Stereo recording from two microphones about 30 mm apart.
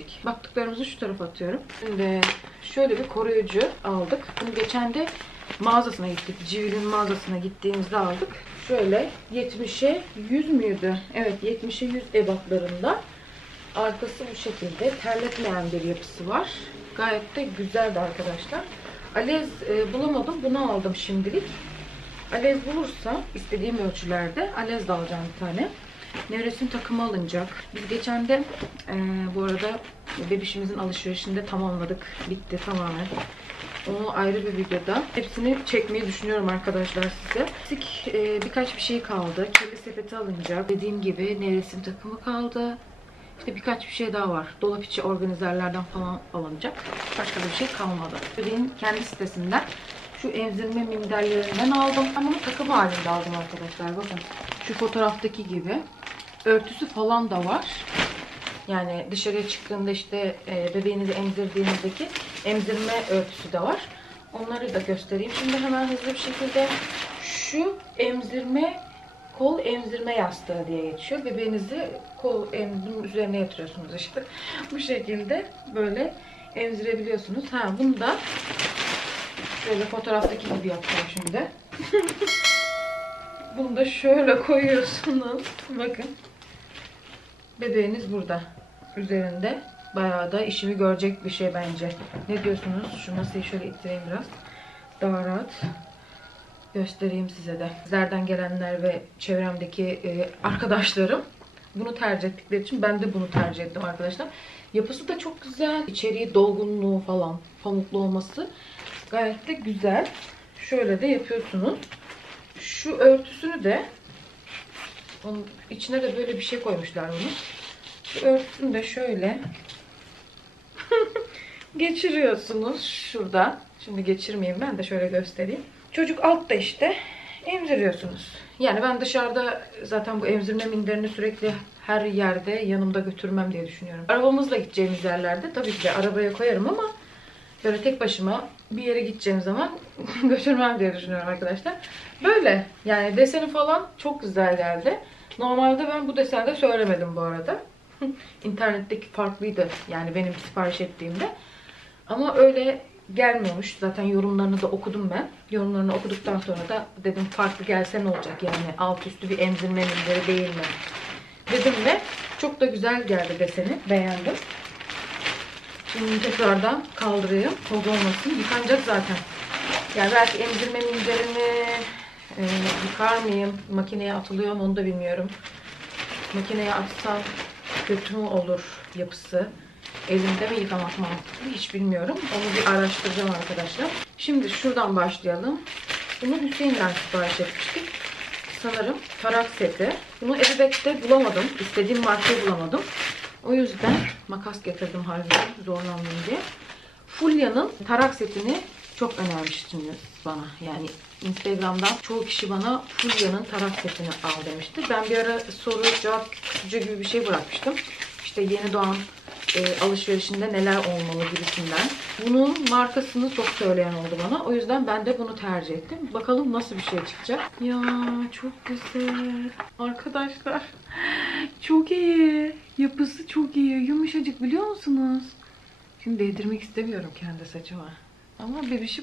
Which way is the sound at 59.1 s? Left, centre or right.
Right.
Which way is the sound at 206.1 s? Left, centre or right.
Centre.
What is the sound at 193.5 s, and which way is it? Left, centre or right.
Speech, centre.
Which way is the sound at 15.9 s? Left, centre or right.
Right.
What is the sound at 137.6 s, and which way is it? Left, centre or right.
Speech, centre.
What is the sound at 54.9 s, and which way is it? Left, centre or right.
Speech, right.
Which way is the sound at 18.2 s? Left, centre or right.
Right.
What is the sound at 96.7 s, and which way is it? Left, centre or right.
Speech, right.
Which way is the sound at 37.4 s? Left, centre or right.
Right.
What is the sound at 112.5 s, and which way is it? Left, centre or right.
Speech, right.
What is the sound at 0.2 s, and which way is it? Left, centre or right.
A woman's voice, centre.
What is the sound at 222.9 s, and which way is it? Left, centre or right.
Speech, right.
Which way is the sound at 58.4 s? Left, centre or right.
Centre.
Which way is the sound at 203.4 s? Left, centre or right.
Centre.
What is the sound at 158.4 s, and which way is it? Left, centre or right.
Speech, centre.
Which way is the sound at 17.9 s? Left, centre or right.
Centre.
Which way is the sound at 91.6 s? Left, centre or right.
Centre.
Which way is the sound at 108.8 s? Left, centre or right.
Centre.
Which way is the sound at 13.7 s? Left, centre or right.
Right.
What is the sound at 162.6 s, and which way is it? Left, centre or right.
Speech, centre.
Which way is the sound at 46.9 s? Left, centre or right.
Centre.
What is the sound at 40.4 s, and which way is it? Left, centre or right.
Speech, centre.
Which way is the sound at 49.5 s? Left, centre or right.
Right.